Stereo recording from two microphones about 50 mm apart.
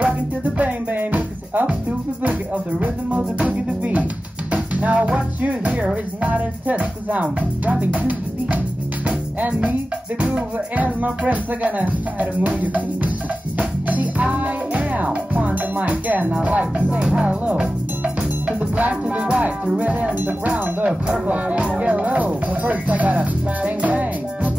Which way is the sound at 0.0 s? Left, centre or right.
Right.